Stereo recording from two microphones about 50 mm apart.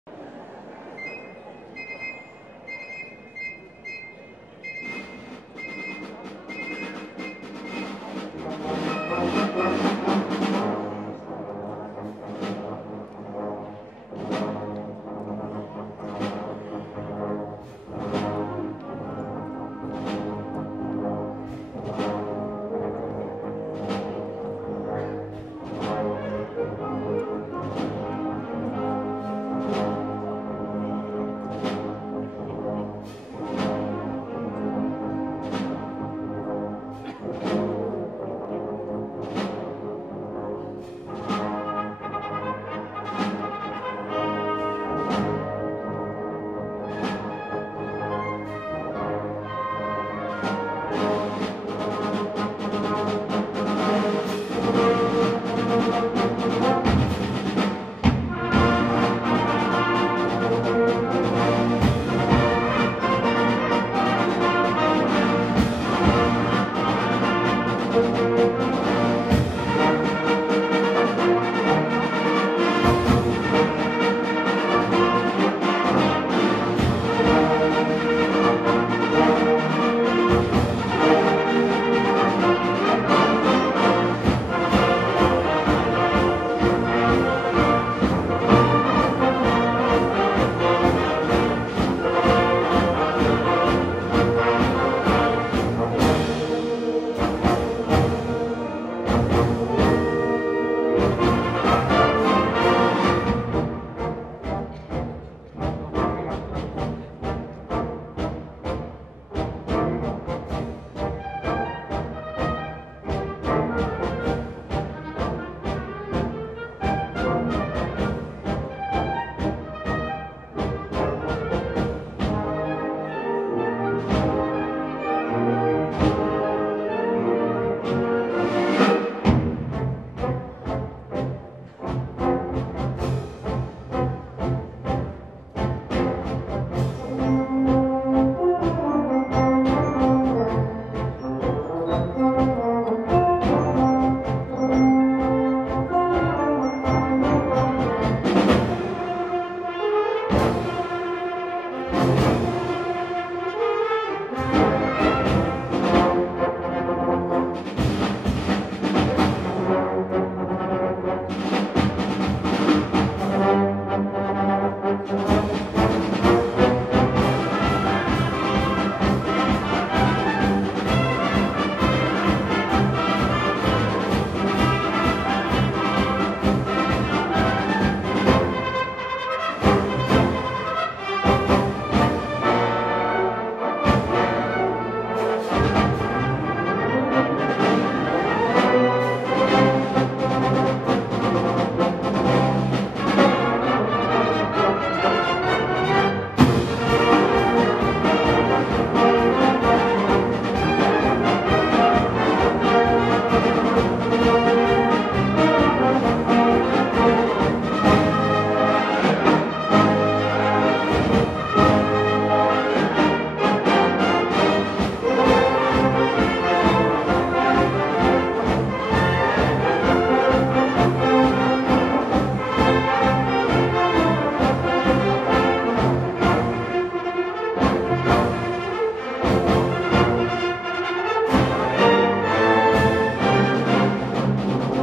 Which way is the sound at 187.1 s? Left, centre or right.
Centre.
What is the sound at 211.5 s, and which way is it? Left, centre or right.
Music, centre.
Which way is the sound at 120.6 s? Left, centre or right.
Centre.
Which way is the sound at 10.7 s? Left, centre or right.
Centre.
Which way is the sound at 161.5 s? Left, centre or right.
Centre.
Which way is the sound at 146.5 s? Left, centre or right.
Centre.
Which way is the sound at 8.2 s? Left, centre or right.
Centre.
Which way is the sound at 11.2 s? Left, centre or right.
Centre.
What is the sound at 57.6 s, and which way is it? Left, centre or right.
Music, centre.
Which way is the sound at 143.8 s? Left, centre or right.
Centre.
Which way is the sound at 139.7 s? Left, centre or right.
Centre.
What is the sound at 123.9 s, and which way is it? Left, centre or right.
Music, centre.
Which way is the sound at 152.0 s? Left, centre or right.
Centre.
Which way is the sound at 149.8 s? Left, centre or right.
Centre.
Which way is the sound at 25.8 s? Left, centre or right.
Centre.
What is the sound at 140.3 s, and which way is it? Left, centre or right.
Brass instrument, left.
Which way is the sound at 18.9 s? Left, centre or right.
Centre.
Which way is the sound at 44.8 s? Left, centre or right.
Centre.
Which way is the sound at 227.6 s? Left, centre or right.
Centre.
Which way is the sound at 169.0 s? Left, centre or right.
Centre.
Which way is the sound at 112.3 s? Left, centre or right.
Centre.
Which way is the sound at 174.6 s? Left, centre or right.
Centre.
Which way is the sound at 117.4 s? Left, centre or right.
Centre.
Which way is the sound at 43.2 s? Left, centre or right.
Centre.